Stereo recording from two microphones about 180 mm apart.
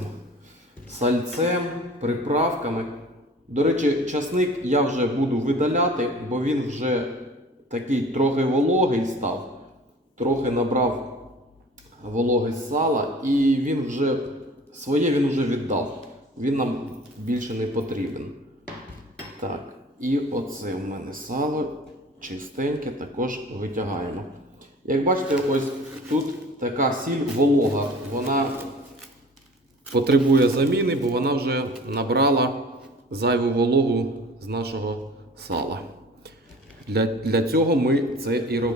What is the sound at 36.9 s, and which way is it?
A man's voice, 65° right (ahead or behind).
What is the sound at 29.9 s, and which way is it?
A man's voice, 65° right (ahead or behind).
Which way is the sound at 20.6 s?
50° right (ahead or behind).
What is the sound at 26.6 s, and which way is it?
A man's voice, 50° right (ahead or behind).